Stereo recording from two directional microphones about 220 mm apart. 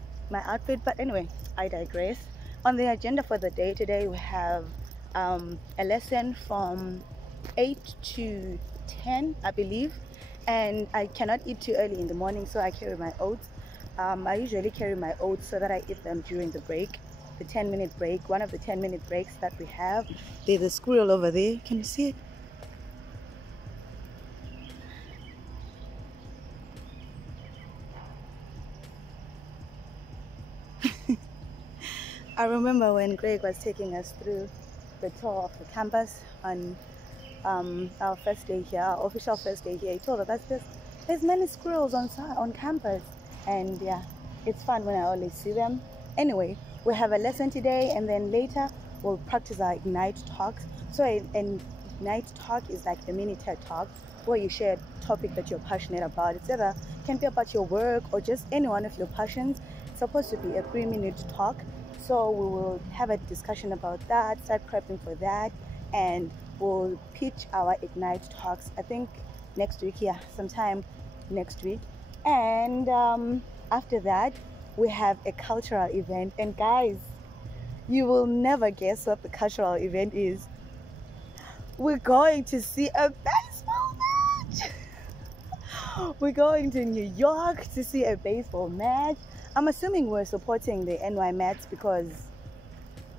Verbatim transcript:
my outfit. But anyway, I digress. On the agenda for the day today, we have um, a lesson from eight to ten, I believe. And I cannot eat too early in the morning, so I carry my oats. Um, I usually carry my oats so that I eat them during the break, the ten minute break, one of the ten minute breaks that we have. There's a squirrel over there. Can you see it? I remember when Greg was taking us through the tour of the campus on um, our first day here, our official first day here. He told us that there's, there's many squirrels on on campus, and yeah, it's fun when I always see them. Anyway, we have a lesson today, and then later we'll practice our Ignite talks. So an Ignite talk is like the mini TED talk where you share a topic that you're passionate about. It's either can be about your work or just any one of your passions. It's supposed to be a three minute talk. So we will have a discussion about that, start prepping for that, and we'll pitch our Ignite talks, I think next week, yeah, sometime next week. And um, after that, we have a cultural event. And guys, you will never guess what the cultural event is. We're going to see a baseball match. We're going to New York to see a baseball match. I'm assuming we're supporting the N Y Mets because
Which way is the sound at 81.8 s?
5° left (ahead or behind).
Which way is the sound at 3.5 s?
15° left (ahead or behind).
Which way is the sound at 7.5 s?
20° left (ahead or behind).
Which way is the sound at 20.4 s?
25° left (ahead or behind).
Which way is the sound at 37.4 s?
5° left (ahead or behind).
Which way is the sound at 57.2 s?
10° left (ahead or behind).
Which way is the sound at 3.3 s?
5° right (ahead or behind).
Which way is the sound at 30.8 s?
10° right (ahead or behind).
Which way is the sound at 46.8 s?
10° left (ahead or behind).